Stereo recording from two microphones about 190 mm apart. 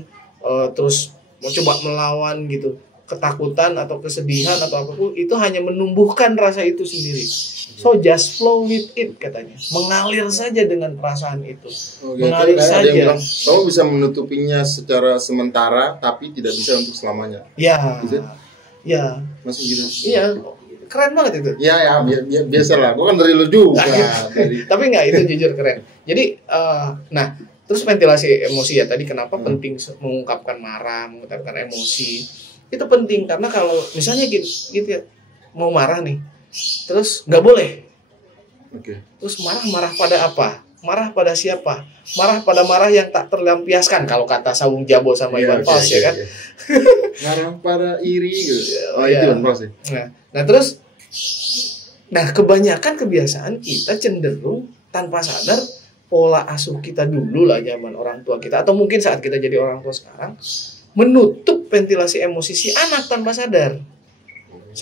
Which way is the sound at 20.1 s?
45° left (ahead or behind).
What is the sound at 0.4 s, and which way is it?
A man's voice, 45° left (ahead or behind).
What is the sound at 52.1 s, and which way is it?
Speech, 50° left (ahead or behind).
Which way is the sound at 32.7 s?
50° left (ahead or behind).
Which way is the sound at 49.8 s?
45° left (ahead or behind).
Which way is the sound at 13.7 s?
55° right (ahead or behind).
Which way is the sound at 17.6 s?
40° left (ahead or behind).